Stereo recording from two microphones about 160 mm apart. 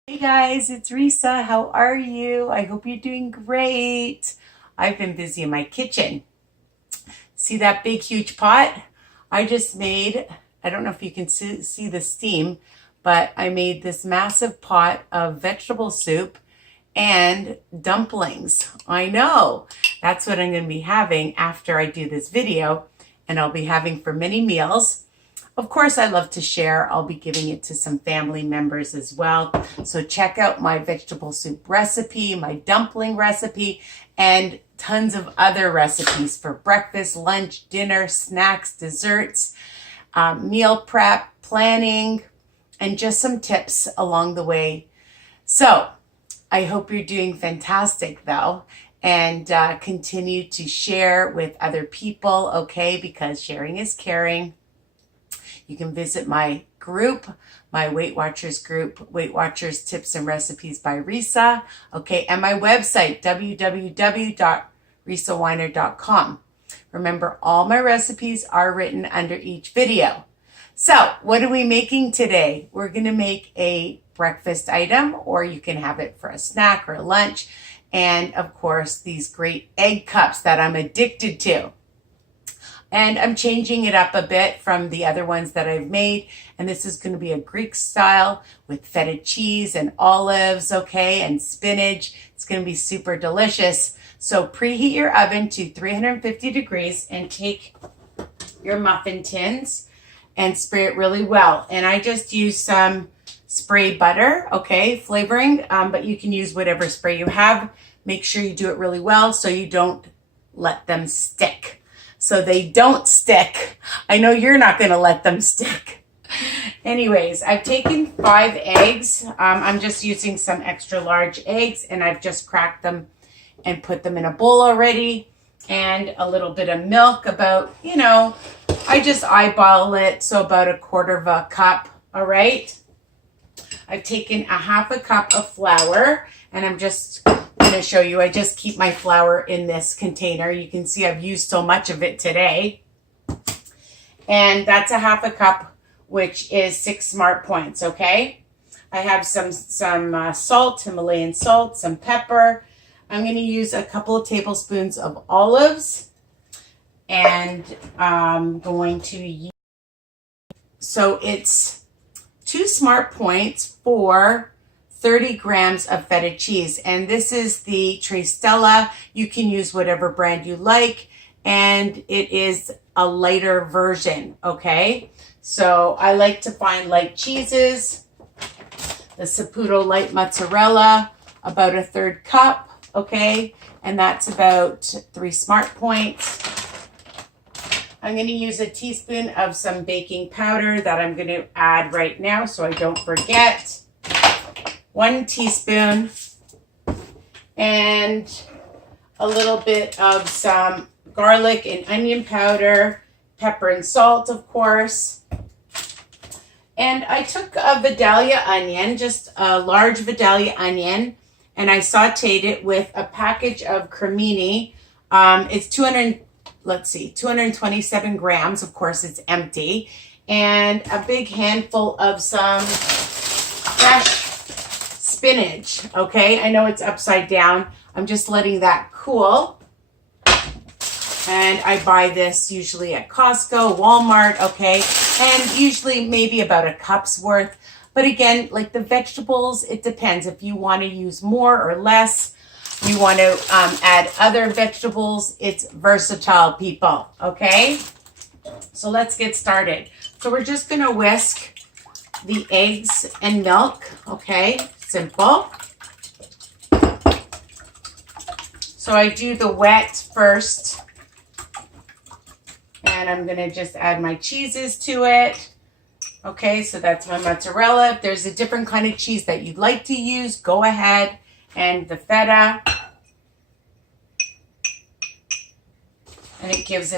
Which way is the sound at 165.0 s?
20° right (ahead or behind).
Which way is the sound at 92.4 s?
15° right (ahead or behind).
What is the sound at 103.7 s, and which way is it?
A woman's voice, 15° right (ahead or behind).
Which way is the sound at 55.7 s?
15° right (ahead or behind).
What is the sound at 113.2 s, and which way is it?
A woman's voice, 15° right (ahead or behind).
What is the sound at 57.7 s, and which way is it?
Speech, 15° right (ahead or behind).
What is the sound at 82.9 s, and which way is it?
Speech, 15° right (ahead or behind).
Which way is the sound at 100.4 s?
20° right (ahead or behind).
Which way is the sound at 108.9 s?
20° right (ahead or behind).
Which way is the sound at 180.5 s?
25° right (ahead or behind).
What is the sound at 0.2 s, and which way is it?
A woman's voice, 15° right (ahead or behind).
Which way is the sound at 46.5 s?
20° right (ahead or behind).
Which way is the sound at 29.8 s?
15° right (ahead or behind).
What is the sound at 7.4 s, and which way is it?
A woman's voice, 10° right (ahead or behind).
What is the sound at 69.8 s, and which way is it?
Speech, 15° right (ahead or behind).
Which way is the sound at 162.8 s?
20° right (ahead or behind).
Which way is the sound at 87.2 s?
15° right (ahead or behind).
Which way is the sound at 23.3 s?
10° right (ahead or behind).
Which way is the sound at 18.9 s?
10° right (ahead or behind).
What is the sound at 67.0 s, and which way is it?
Speech, 15° right (ahead or behind).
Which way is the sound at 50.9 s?
15° right (ahead or behind).